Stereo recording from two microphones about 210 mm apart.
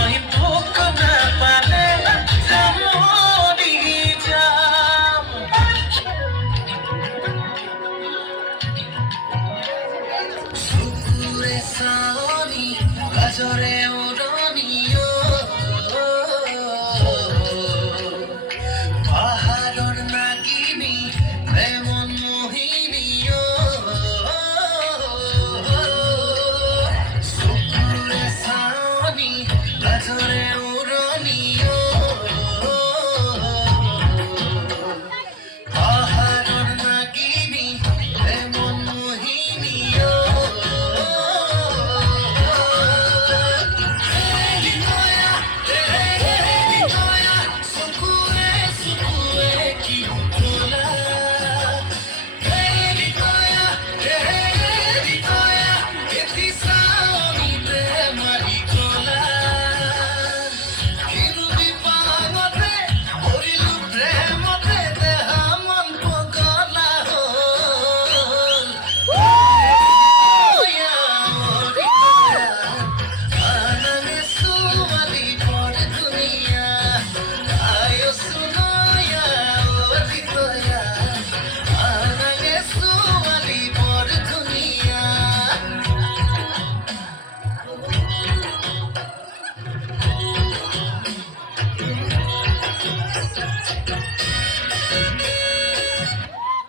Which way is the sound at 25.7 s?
40° right (ahead or behind).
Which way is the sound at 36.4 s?
40° right (ahead or behind).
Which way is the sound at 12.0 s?
40° right (ahead or behind).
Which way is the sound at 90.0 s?
40° right (ahead or behind).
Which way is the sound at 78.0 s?
40° right (ahead or behind).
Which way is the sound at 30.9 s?
40° right (ahead or behind).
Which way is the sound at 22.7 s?
40° right (ahead or behind).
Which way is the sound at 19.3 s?
45° right (ahead or behind).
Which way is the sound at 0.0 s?
60° right (ahead or behind).